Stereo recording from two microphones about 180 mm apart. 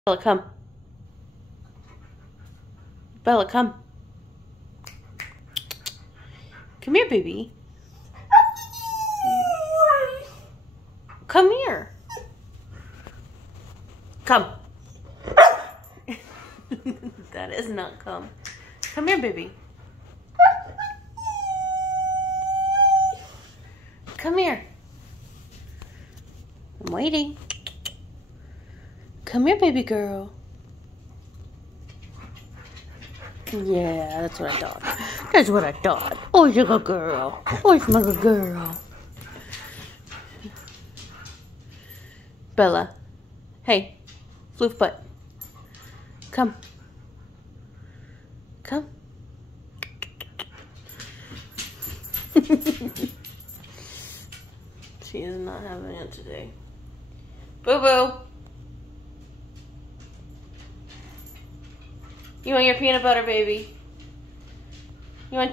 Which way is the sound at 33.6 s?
5° right (ahead or behind).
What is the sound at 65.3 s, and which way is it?
Speech, 10° left (ahead or behind).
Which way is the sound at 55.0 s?
15° left (ahead or behind).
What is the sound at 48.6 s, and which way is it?
Speech, 10° left (ahead or behind).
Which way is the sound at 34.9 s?
Centre (ahead or behind).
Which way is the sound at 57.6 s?
5° left (ahead or behind).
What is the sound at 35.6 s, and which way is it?
A woman's voice, centre (ahead or behind).